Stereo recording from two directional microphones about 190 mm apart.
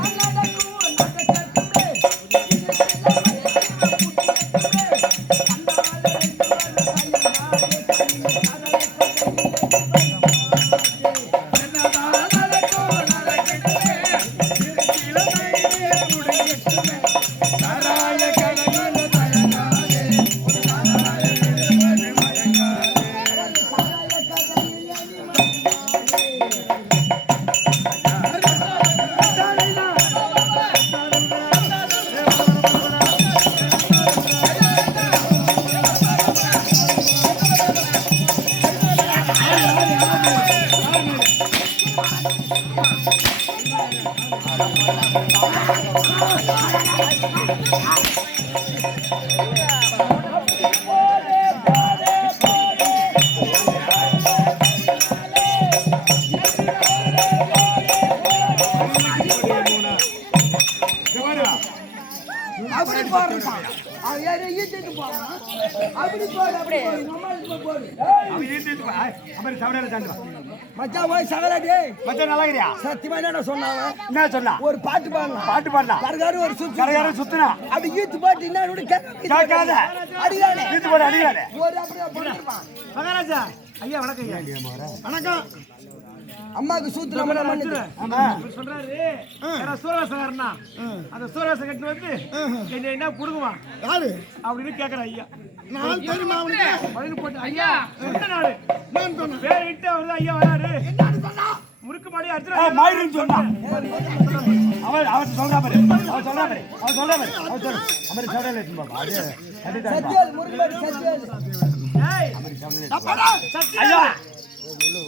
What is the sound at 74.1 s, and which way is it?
Speech, 20° left (ahead or behind).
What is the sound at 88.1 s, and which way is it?
Speech, 25° left (ahead or behind).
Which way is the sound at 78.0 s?
10° left (ahead or behind).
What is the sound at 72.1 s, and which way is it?
Speech, 65° left (ahead or behind).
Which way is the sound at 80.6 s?
10° left (ahead or behind).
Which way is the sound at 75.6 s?
15° left (ahead or behind).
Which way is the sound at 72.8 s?
10° right (ahead or behind).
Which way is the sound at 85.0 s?
15° right (ahead or behind).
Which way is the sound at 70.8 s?
15° right (ahead or behind).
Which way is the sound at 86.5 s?
20° right (ahead or behind).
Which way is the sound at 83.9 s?
Centre (ahead or behind).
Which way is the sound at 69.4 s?
45° left (ahead or behind).